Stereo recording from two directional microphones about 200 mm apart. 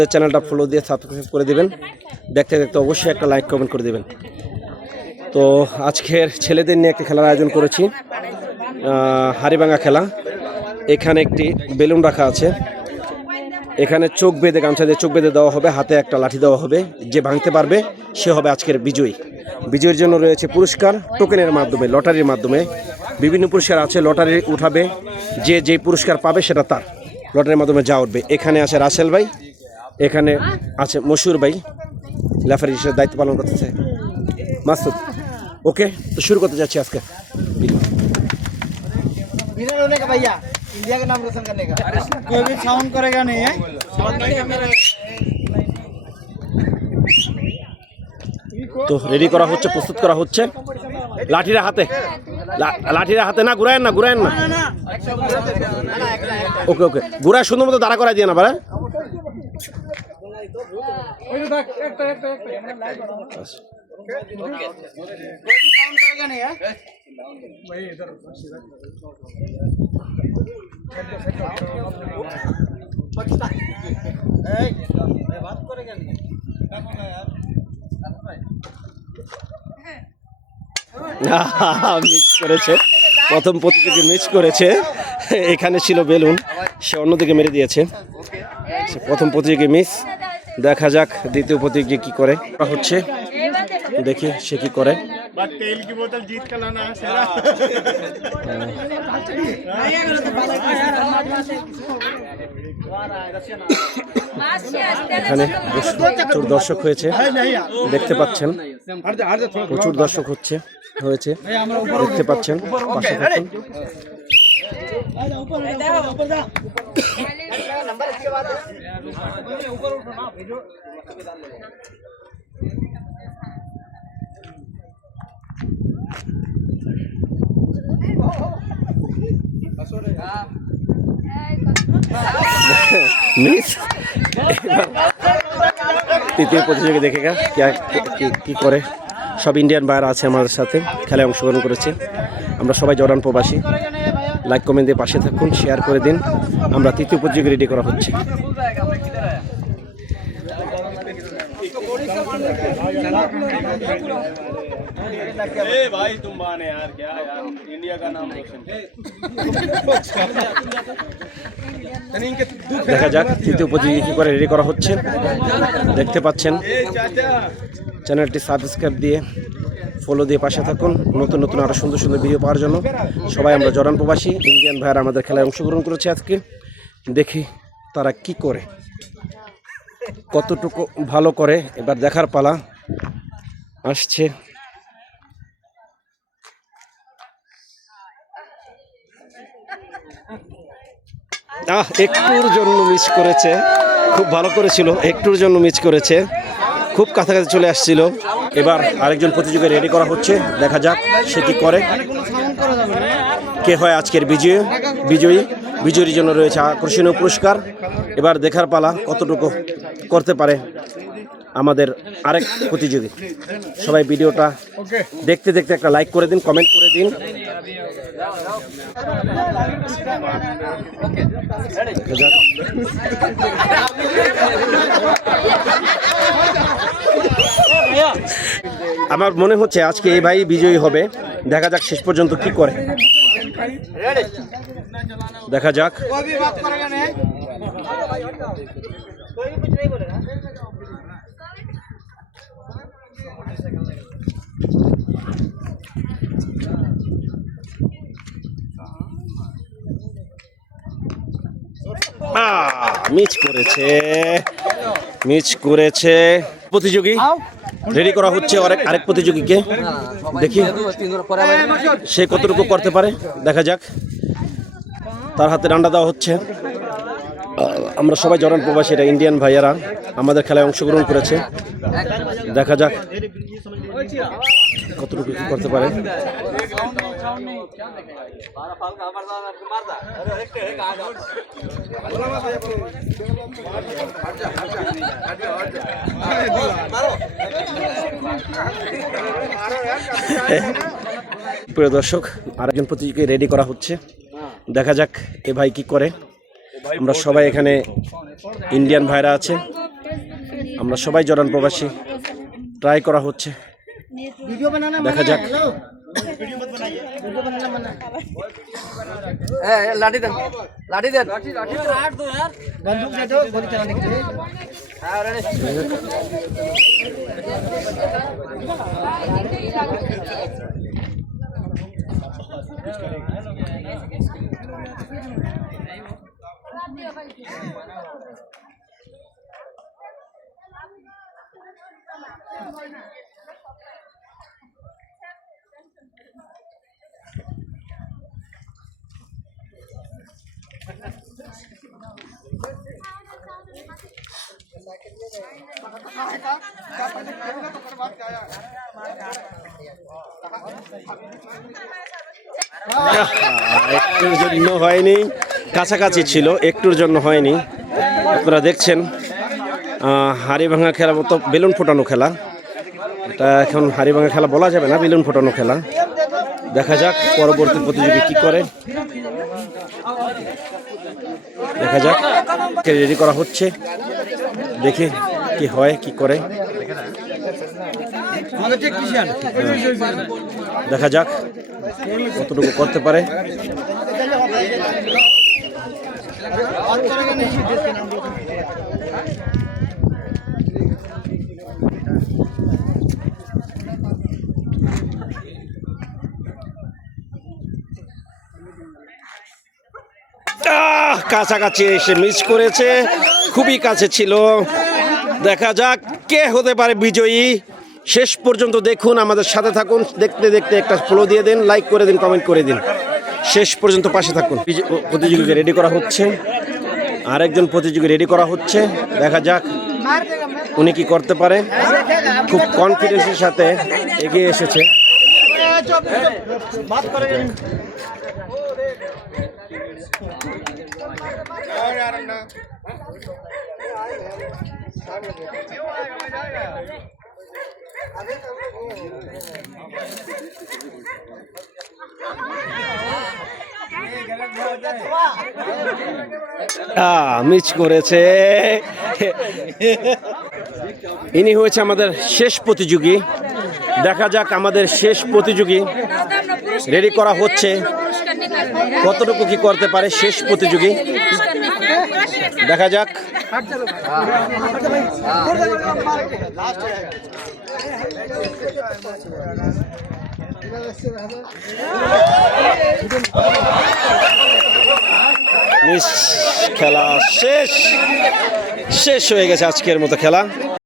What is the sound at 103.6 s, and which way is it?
Speech, 55° right (ahead or behind).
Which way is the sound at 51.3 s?
5° right (ahead or behind).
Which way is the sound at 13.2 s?
30° right (ahead or behind).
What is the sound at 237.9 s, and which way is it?
Speech, 15° left (ahead or behind).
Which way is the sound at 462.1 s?
60° left (ahead or behind).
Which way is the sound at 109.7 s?
5° right (ahead or behind).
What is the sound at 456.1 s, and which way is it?
Chatter, 60° left (ahead or behind).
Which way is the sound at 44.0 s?
25° right (ahead or behind).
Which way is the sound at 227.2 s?
30° right (ahead or behind).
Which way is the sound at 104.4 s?
60° left (ahead or behind).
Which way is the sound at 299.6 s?
50° left (ahead or behind).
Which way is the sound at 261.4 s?
60° right (ahead or behind).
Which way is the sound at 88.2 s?
5° right (ahead or behind).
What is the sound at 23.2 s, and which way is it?
A man's voice, 10° right (ahead or behind).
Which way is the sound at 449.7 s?
40° right (ahead or behind).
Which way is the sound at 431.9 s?
45° left (ahead or behind).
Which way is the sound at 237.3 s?
35° right (ahead or behind).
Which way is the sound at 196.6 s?
20° right (ahead or behind).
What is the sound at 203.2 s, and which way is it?
Chatter, 35° right (ahead or behind).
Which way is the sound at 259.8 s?
20° left (ahead or behind).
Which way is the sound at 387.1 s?
15° right (ahead or behind).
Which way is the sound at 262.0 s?
5° right (ahead or behind).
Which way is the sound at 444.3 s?
15° right (ahead or behind).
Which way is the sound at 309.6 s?
10° right (ahead or behind).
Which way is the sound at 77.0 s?
15° right (ahead or behind).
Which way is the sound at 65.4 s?
50° left (ahead or behind).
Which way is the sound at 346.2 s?
30° left (ahead or behind).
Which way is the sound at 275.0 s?
5° right (ahead or behind).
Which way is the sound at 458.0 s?
60° left (ahead or behind).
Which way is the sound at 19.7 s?
15° right (ahead or behind).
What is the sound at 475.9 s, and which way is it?
Speech, 5° right (ahead or behind).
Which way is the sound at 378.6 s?
60° right (ahead or behind).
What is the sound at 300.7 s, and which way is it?
Speech, centre (ahead or behind).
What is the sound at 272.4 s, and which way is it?
Speech, 5° right (ahead or behind).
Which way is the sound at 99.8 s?
60° left (ahead or behind).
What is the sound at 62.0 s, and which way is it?
A woman's voice, 25° left (ahead or behind).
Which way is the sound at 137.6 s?
5° right (ahead or behind).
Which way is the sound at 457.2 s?
5° right (ahead or behind).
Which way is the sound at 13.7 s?
10° right (ahead or behind).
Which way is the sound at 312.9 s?
40° right (ahead or behind).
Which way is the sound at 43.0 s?
40° left (ahead or behind).